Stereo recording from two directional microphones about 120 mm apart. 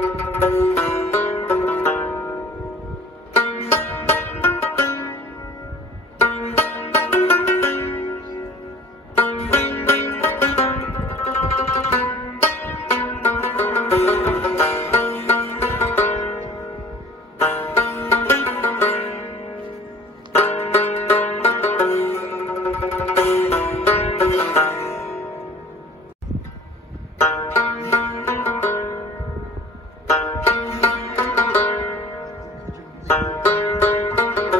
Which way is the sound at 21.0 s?
15° left (ahead or behind).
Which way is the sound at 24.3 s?
20° left (ahead or behind).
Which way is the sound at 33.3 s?
20° left (ahead or behind).